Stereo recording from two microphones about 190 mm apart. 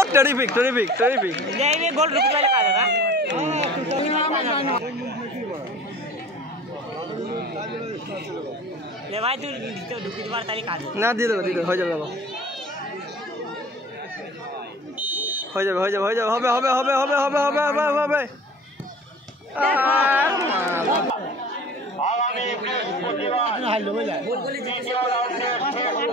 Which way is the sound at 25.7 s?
30° left (ahead or behind).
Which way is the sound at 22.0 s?
40° left (ahead or behind).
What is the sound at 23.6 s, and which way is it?
A man's voice, 30° right (ahead or behind).